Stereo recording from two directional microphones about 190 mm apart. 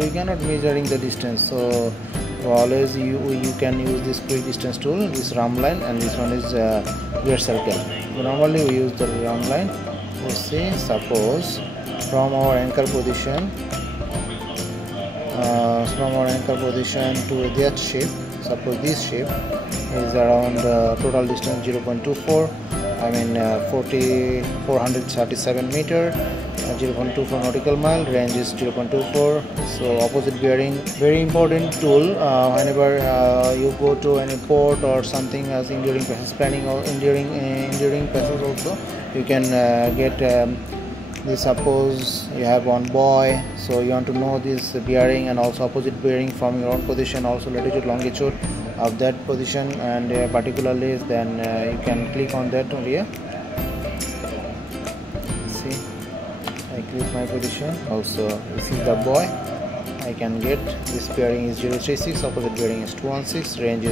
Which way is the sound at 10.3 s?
15° right (ahead or behind).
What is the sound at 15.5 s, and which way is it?
Speech, 20° right (ahead or behind).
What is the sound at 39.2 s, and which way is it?
Speech, centre (ahead or behind).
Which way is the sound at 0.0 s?
10° right (ahead or behind).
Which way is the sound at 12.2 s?
15° right (ahead or behind).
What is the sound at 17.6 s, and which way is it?
Speech, 20° right (ahead or behind).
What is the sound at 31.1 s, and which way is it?
Music, 5° left (ahead or behind).